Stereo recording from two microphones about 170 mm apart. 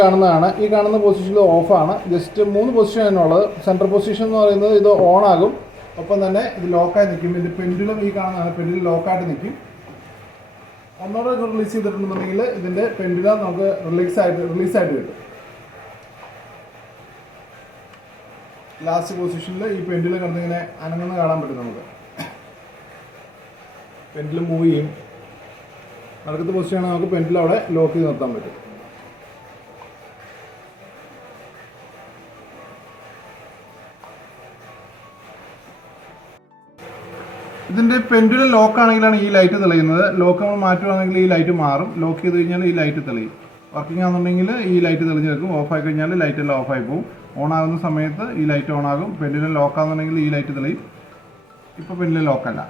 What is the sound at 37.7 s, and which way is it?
A man's voice, 20° left (ahead or behind).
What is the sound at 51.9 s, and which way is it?
A man's voice, 15° left (ahead or behind).